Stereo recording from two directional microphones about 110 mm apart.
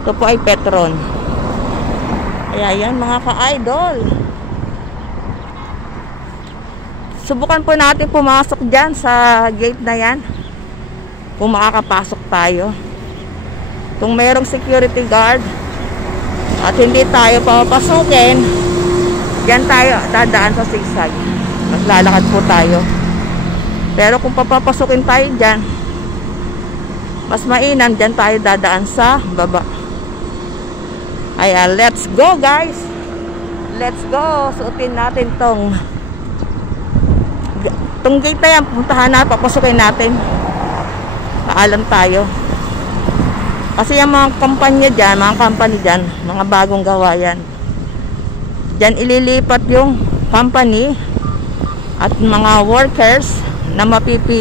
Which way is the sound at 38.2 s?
35° left (ahead or behind).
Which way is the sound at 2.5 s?
55° left (ahead or behind).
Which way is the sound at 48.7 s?
35° left (ahead or behind).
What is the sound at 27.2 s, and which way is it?
Speech, 40° left (ahead or behind).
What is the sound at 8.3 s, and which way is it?
Speech, 35° left (ahead or behind).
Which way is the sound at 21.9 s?
40° left (ahead or behind).